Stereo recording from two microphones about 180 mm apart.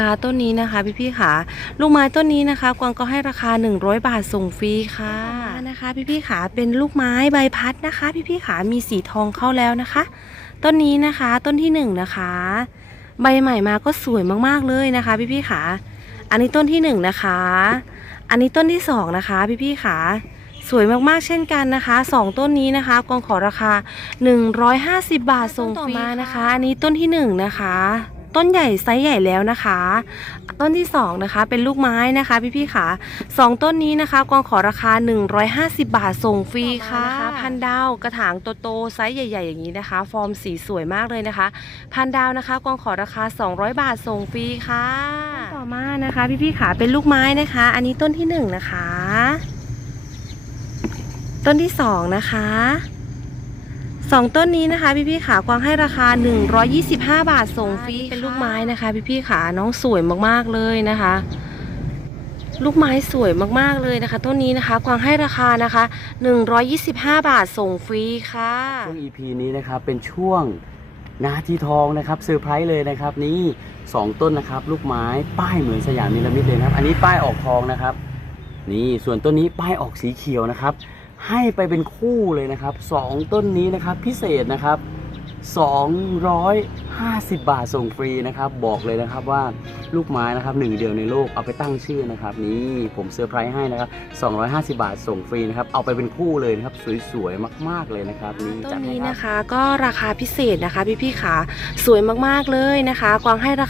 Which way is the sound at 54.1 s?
5° left (ahead or behind).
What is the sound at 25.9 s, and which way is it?
Speech, 5° left (ahead or behind).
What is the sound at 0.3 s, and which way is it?
A woman's voice, centre (ahead or behind).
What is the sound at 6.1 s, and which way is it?
A woman's voice, centre (ahead or behind).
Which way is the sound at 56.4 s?
25° left (ahead or behind).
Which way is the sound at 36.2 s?
20° left (ahead or behind).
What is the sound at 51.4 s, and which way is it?
A woman's voice, 5° right (ahead or behind).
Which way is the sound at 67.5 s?
25° left (ahead or behind).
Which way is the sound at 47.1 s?
5° right (ahead or behind).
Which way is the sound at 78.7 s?
30° right (ahead or behind).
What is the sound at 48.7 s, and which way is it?
Speech, 5° left (ahead or behind).